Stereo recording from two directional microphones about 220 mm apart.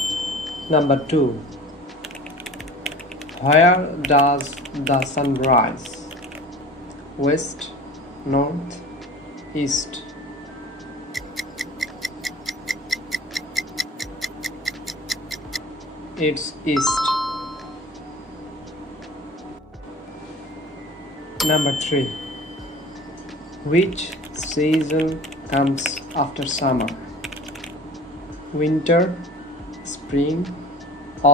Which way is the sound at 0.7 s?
30° left (ahead or behind).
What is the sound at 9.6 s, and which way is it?
Speech, 35° left (ahead or behind).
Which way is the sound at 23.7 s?
30° left (ahead or behind).